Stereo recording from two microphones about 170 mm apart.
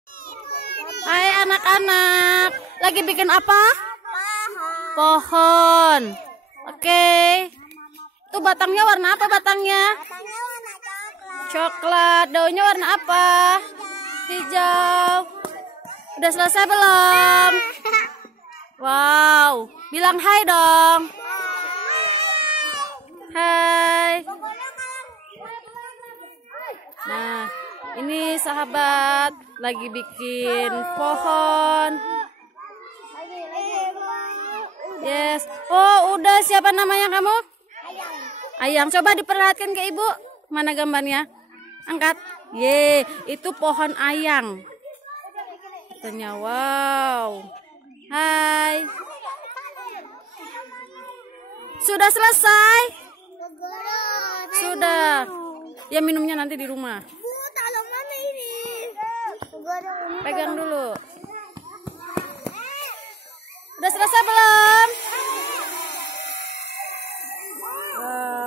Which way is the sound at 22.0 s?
35° right (ahead or behind).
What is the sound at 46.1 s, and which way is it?
A woman's voice, centre (ahead or behind).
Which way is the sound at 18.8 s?
Centre (ahead or behind).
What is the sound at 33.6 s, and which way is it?
Child singing, 35° right (ahead or behind).